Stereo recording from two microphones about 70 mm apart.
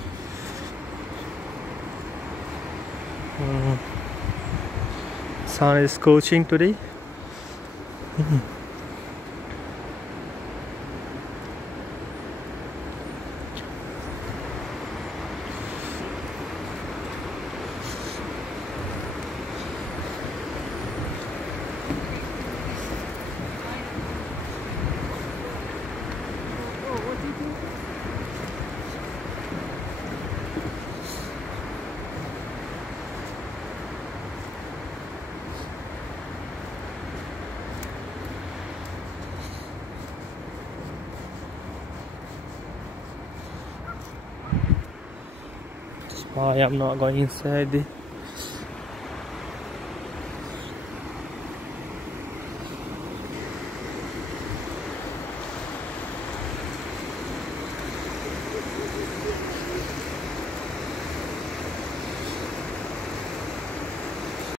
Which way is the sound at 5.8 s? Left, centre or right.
Right.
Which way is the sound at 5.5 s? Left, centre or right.
Right.